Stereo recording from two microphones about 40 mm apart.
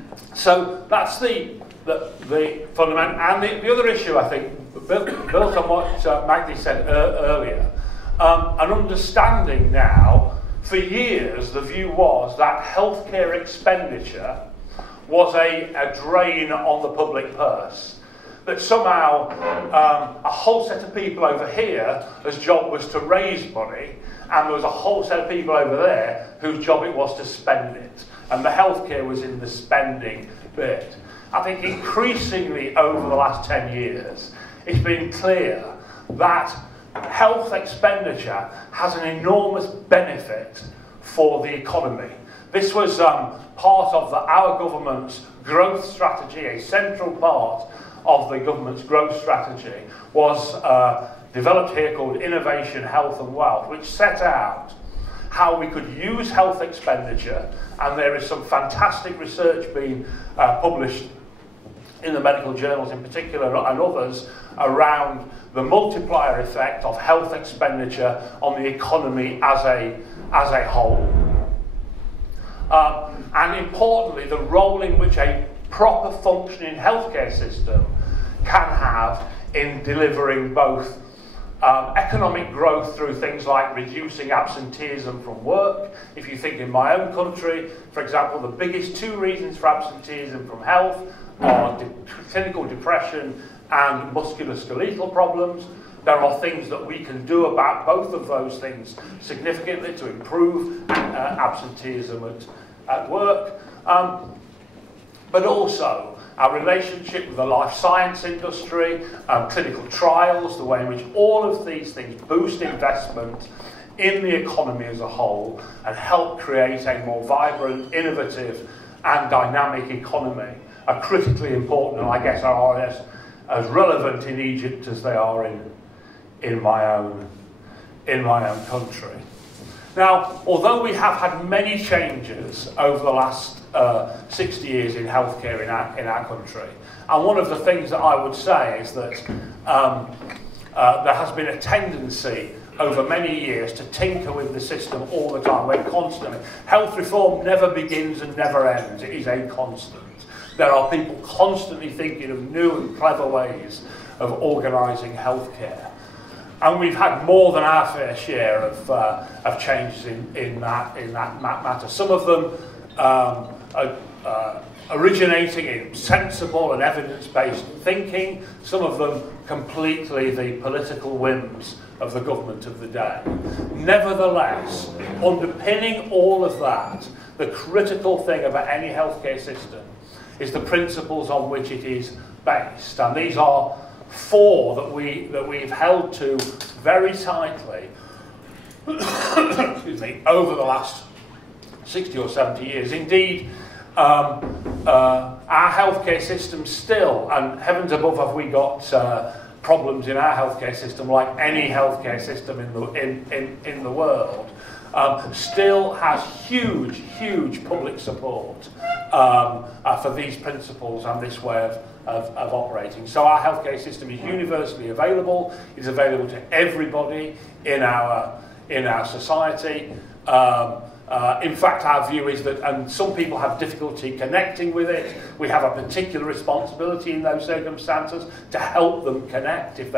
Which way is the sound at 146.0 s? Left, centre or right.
Centre.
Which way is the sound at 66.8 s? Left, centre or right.
Left.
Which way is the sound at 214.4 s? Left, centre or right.
Left.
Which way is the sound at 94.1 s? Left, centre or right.
Left.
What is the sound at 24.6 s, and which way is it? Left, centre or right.
A man's voice, left.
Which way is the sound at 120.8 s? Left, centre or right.
Left.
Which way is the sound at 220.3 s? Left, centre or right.
Centre.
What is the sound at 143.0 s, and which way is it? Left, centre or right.
Speech, centre.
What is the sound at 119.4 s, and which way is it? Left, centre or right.
A man's voice, left.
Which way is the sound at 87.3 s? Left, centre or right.
Left.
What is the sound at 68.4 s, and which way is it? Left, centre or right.
Speech, left.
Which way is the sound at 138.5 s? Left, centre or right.
Left.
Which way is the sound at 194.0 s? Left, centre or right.
Left.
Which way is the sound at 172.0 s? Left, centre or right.
Left.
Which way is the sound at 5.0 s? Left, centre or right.
Right.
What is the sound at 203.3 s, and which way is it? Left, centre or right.
Speech, left.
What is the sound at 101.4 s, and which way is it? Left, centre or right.
Speech, left.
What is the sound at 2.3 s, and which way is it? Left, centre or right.
A man's voice, left.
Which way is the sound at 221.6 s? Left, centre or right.
Centre.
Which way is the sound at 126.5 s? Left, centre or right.
Left.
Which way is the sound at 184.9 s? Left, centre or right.
Left.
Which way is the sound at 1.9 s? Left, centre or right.
Left.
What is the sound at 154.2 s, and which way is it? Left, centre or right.
Speech, left.